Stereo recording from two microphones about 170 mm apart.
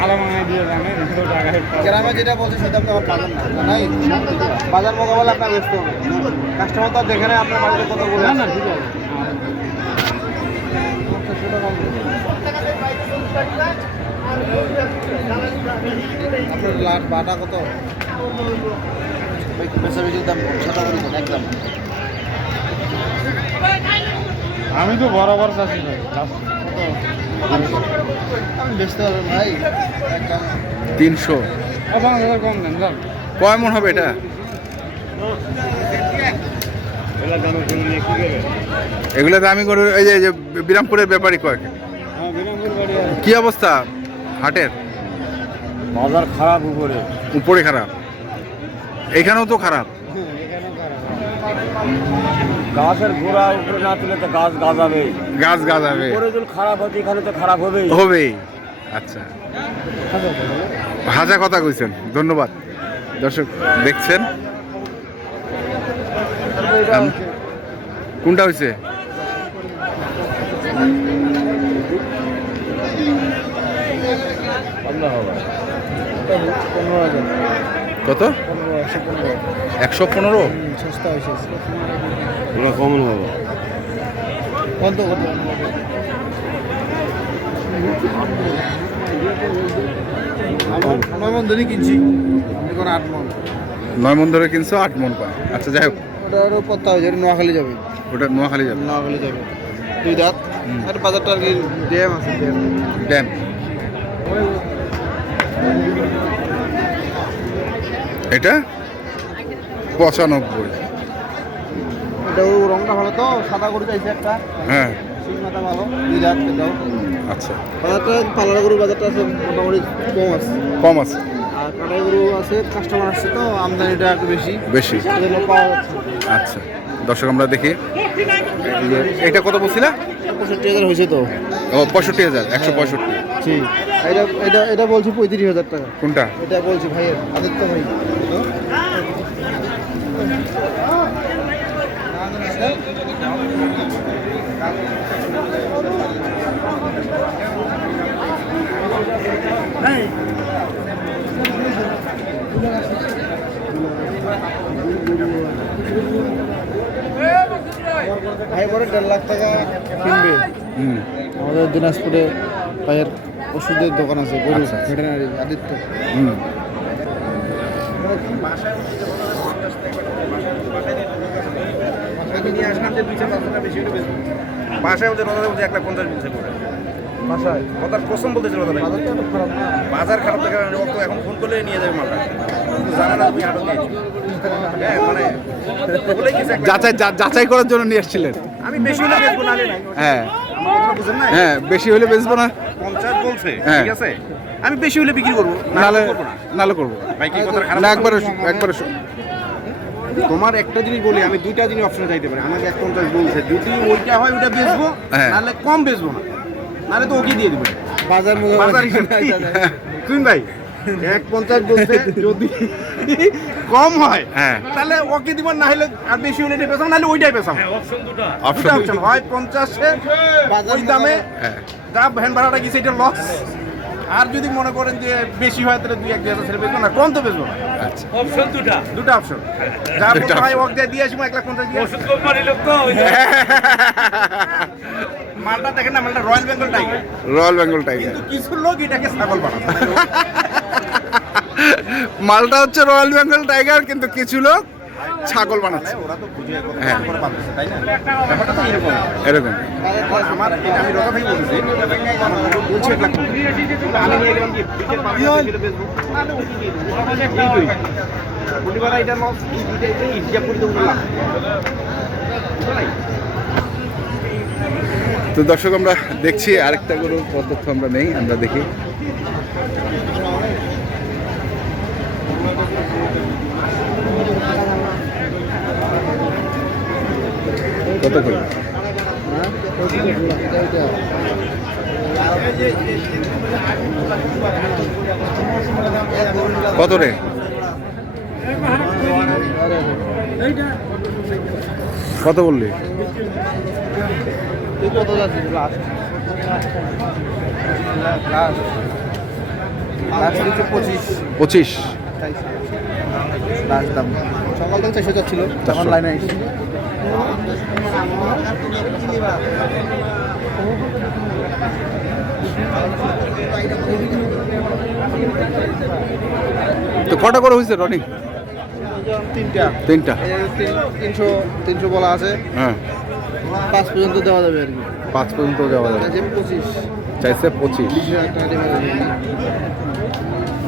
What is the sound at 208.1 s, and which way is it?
A man's voice, 90° right.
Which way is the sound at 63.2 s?
30° right (ahead or behind).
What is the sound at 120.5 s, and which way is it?
Speech, 10° left (ahead or behind).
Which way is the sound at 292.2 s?
Centre (ahead or behind).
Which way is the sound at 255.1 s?
25° left (ahead or behind).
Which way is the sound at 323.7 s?
55° right (ahead or behind).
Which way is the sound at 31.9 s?
75° right (ahead or behind).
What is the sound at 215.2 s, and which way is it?
A man's voice, 30° right (ahead or behind).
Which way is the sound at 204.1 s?
35° right (ahead or behind).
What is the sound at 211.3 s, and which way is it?
Speech, 25° left (ahead or behind).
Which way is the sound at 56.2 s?
35° right (ahead or behind).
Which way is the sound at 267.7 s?
20° left (ahead or behind).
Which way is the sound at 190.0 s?
Centre (ahead or behind).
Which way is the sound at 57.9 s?
Centre (ahead or behind).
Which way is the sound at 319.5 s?
Centre (ahead or behind).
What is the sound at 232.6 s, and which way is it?
A man's voice, 15° left (ahead or behind).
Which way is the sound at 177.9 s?
10° right (ahead or behind).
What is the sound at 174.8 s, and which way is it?
Speech, centre (ahead or behind).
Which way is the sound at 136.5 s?
55° left (ahead or behind).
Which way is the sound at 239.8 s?
Centre (ahead or behind).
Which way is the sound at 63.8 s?
10° right (ahead or behind).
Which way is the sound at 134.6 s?
25° right (ahead or behind).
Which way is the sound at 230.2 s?
Centre (ahead or behind).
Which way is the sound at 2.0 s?
85° right.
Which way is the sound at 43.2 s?
Centre (ahead or behind).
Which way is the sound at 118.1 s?
40° left (ahead or behind).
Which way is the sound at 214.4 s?
5° left (ahead or behind).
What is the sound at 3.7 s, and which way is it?
Speech, 30° right (ahead or behind).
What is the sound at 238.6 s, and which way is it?
Speech, 15° right (ahead or behind).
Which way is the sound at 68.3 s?
Centre (ahead or behind).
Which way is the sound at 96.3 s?
85° right.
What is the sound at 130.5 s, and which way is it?
Speech, 65° right (ahead or behind).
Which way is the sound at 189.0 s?
15° right (ahead or behind).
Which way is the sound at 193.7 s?
Centre (ahead or behind).